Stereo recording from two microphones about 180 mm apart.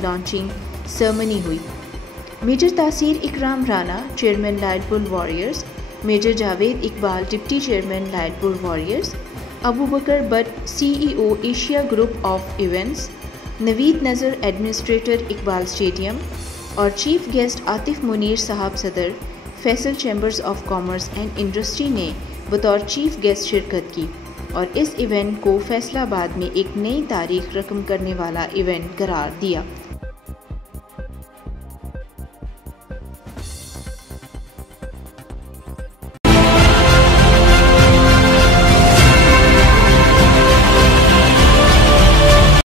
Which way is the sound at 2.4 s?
20° left (ahead or behind).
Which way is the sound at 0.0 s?
20° left (ahead or behind).